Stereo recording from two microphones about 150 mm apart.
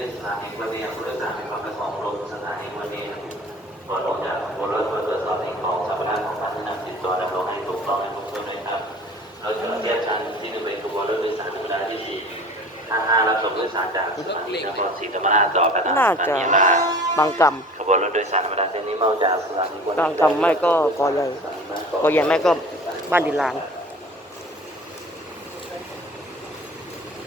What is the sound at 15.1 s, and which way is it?
Speech, 55° right (ahead or behind).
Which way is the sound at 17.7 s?
50° right (ahead or behind).